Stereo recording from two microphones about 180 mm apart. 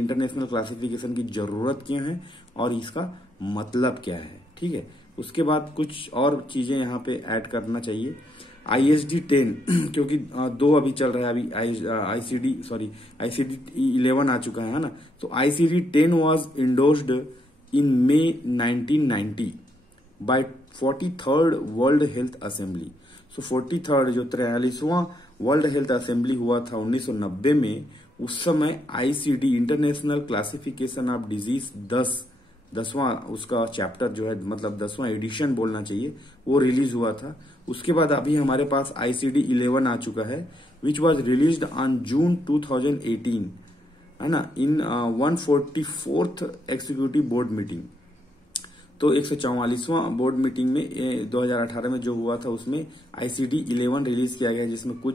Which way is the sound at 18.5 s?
25° left (ahead or behind).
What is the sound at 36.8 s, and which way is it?
Speech, 25° left (ahead or behind).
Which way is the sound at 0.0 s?
25° left (ahead or behind).